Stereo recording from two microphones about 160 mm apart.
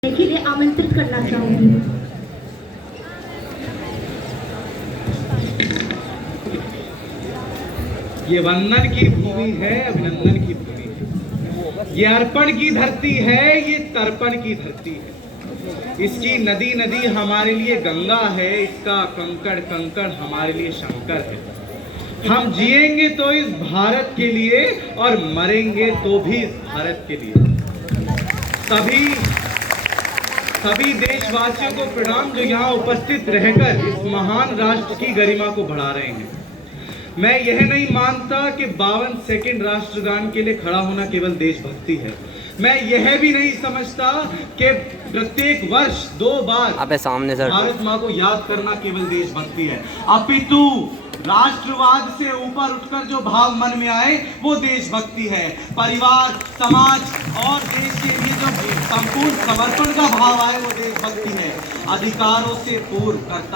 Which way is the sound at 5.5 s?
35° left (ahead or behind).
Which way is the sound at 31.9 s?
35° left (ahead or behind).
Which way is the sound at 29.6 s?
65° right (ahead or behind).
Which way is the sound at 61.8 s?
30° left (ahead or behind).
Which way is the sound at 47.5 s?
30° left (ahead or behind).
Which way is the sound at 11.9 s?
35° left (ahead or behind).